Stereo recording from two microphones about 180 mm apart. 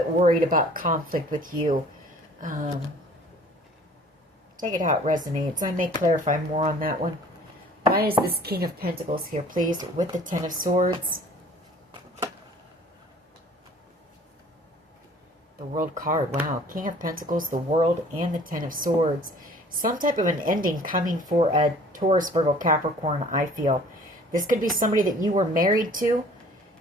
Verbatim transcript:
worried about conflict with you. Um, take it how it resonates. I may clarify more on that one. Why is this King of Pentacles here, please, with the Ten of Swords? The World card. Wow. King of Pentacles, the World, and the Ten of Swords. Some type of an ending coming for a Taurus, Virgo, Capricorn, I feel. This could be somebody that you were married to.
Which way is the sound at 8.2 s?
60° right (ahead or behind).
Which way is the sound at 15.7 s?
50° right (ahead or behind).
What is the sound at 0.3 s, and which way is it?
Speech, 50° right (ahead or behind).